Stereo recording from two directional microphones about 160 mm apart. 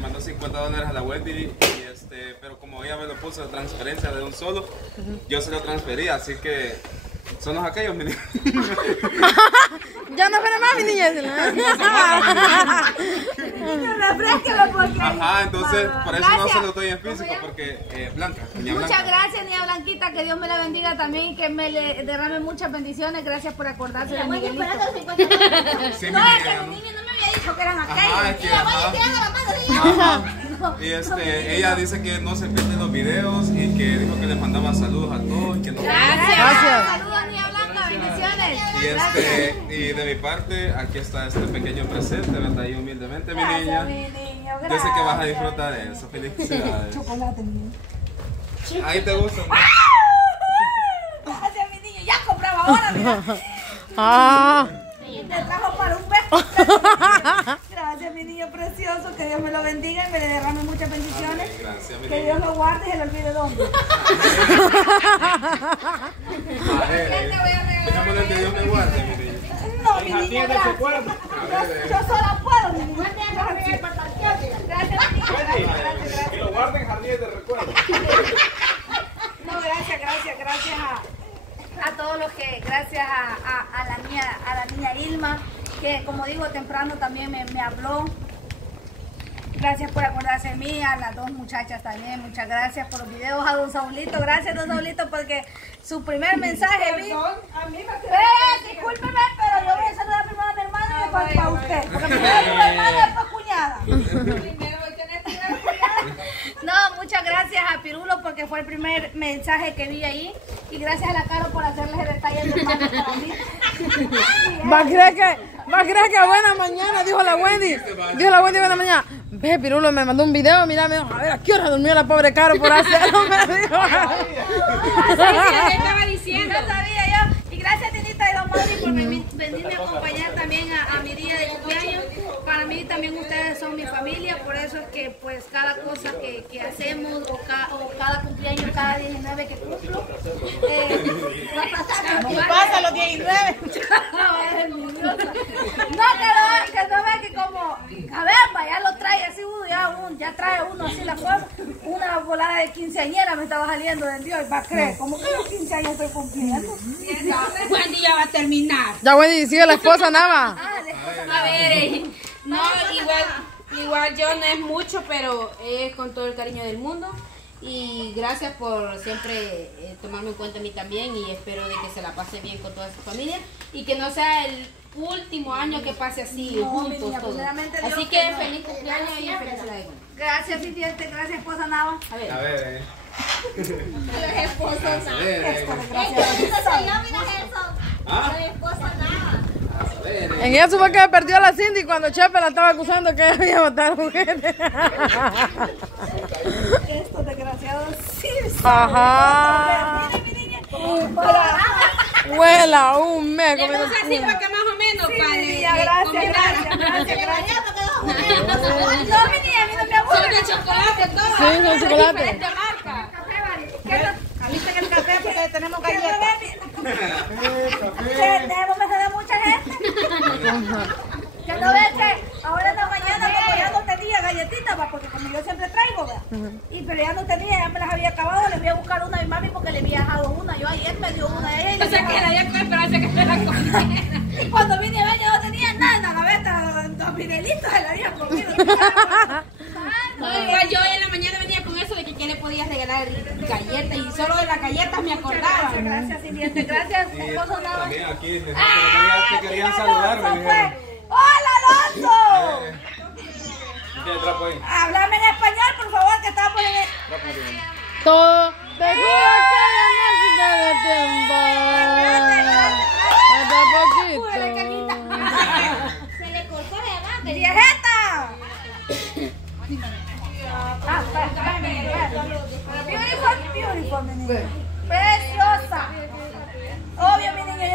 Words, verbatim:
Mandó cincuenta dólares a la Wendy, y este, pero como ella me lo puso de transferencia de un solo, uh-huh. yo se lo transferí, así que son los aquellos, mi niña. Ya no espera más, mi niña. Niño, refresquelo porque... Ajá, entonces por eso gracias. No se lo doy en físico, porque eh, Blanca, niña Blanca. Muchas gracias, niña Blanquita, que Dios me la bendiga también y que me le derrame muchas bendiciones. Gracias por acordarse de Miguelito. Sí, no, es que mi niña no me había dicho que eran aquellos. Y la voy a tirar a la mano. Y este, ella dice que no se pierde los videos y que dijo que les mandaba saludos a todos. Y que no gracias. Gracias. Saludos, niña Blanca, bendiciones. Y, este, y de mi parte, aquí está este pequeño presente, ¿verdad? Y humildemente, mi niña. Mi niño, yo sé que vas a disfrutar de eso. Felicidades. Chocolate, niño. Ahí te gusta, ¿no? Gracias, mi niño. Ya compraba ahora, mira. Ah. Te trajo para un beso. Gracias, mi niño precioso. Que Dios me lo bendiga y me le derrame muchas bendiciones. Amén, gracias, mi que niño. Dios lo guarde y se lo olvide dónde. A ver, dejémosle que Dios me guarde, mi niño. No, mi niña, gracias. Yo, yo sola puedo, mi niña. Gracias, mi niña. Que lo guarden jardines de recuerdo. No, gracias, gracias, gracias a... a todos los que, gracias a, a, a, la niña, a la niña Ilma, que como digo temprano también me, me habló. Gracias por acordarse de mí, a las dos muchachas también, muchas gracias por los videos, a don Saulito, gracias don Saulito porque su primer mensaje vi. A mí me eh, discúlpeme, pero yo voy a saludar primero a mi hermano y después a usted, porque primero es tu hermana y después cuñada. Primero voy a tener que dar cuñada. No, muchas gracias a Pirulo porque fue el primer mensaje que vi ahí. Y gracias a la Caro por hacerles el detalle de mano para mí. Va a creer que, va a creer que buena mañana, dijo la Wendy. Dijo la Wendy buena mañana. Ve, Pirulo me mandó un video, mira, me dijo, a ver, ¿a qué hora durmió la pobre Caro por hacerlo? Me dijo. Estaba diciendo, no sabía yo. Y gracias, Tinita y Don Mauri, por venirme a acompañar también a, a mi día de cumpleaños. Para mí también ustedes son mi familia, por eso es que pues cada cosa que, que hacemos o, ca, o cada cumpleaños, cada diecinueve que cumplo, eh, va a pasar. No pasa los diecinueve. No, que no, que no ve que como, a ver, ya lo trae así uno, ya, un, ya trae uno así la forma, una volada de quinceañera me estaba saliendo del Dios, va a creer, como que los quince años estoy cumpliendo. Wendy ya va a terminar. Ya Wendy, sigue la esposa nada. Ah, la esposa. A ver, eh. No, igual, igual yo no es mucho, pero es con todo el cariño del mundo. Y gracias por siempre eh, tomarme en cuenta a mí también. Y espero de que se la pase bien con toda su familia. Y que no sea el último año que pase así, no, juntos niña, todos. Así que, que no. Feliz cumpleaños y felicidades. Gracias, Cintiente. Gracias, esposa Nava. A ver. A ver, eh. Los esposos Nava. En eso fue que perdió la Cindy cuando Chepe la estaba acusando que había matado a mujeres. Estos desgraciados sí. Ajá. Huela un mes. Entonces así para que más o menos sí, para niña, gracias, gracias, gracias, gracias. No, mi niña, a mí no me aburre. Son de chocolate todas. Sí, son de chocolate. De marca. ¿Viste que el café? Porque tenemos galletas. Tenemos que de mucha gente. Que no ves que ahora en la mañana como ya no tenía galletitas, porque como yo siempre traigo, ¿verdad? Uh-huh. Y pero ya no tenía, ya me las había acabado, le voy a buscar una a mi mami porque le había dejado una. Yo ayer me dio una de ellas. O sea que era ya que esperarse que se la comiera. Y cuando vine a ver yo no tenía nada en la gaveta, dos Miguelitos se la había comido. No, igual yo en la mañana venía con eso de que, que le podías regalar galletas y solo de las galletas me acordaba. Gracias, gracias, Cindy. Gracias, esposo Nava. También aquí te ah, querían saludar, me dijeron. ¡Hola, Alonso! Eh, ¿Qué trapo ahí? Háblame en español, por favor, que estamos en el... Todo te juro que ya no se de tiempo. Hasta poquito. Se le cortó la vaca. ¡Viejeta! Ah, beautiful, beautiful, mi niña. Preciosa. Obvio, mi niña.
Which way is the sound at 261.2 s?
30° left (ahead or behind).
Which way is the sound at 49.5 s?
20° left (ahead or behind).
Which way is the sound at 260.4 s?
35° left (ahead or behind).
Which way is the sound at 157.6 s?
85° left.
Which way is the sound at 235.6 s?
90° left.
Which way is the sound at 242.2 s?
25° left (ahead or behind).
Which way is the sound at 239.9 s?
65° left (ahead or behind).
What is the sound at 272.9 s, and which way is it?
Chatter, 15° left (ahead or behind).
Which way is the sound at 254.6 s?
20° left (ahead or behind).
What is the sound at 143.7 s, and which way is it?
Chuckle, 75° left (ahead or behind).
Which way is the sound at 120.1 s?
25° left (ahead or behind).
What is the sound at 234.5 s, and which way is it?
Music, 30° left (ahead or behind).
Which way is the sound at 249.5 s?
5° right (ahead or behind).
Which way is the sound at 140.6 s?
30° left (ahead or behind).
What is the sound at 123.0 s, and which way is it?
Speech, 5° left (ahead or behind).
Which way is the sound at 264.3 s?
15° left (ahead or behind).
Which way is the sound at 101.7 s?
5° right (ahead or behind).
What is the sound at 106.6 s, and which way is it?
A woman's voice, 5° right (ahead or behind).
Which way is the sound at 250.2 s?
20° left (ahead or behind).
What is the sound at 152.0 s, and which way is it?
A woman's voice, 15° left (ahead or behind).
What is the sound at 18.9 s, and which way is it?
A woman's voice, 25° left (ahead or behind).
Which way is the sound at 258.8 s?
15° left (ahead or behind).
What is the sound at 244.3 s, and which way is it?
A woman's voice, 20° left (ahead or behind).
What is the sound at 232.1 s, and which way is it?
A woman's voice, 90° left.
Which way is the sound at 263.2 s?
35° left (ahead or behind).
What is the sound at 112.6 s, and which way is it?
A woman's voice, 90° left.